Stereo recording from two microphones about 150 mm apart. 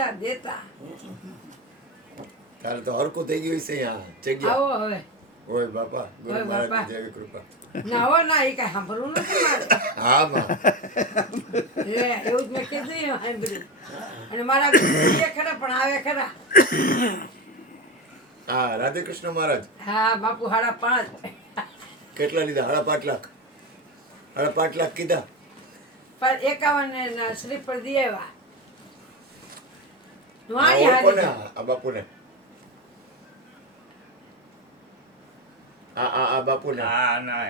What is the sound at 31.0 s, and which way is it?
Speech, 90° right.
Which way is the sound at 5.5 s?
75° right (ahead or behind).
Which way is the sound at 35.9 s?
90° right.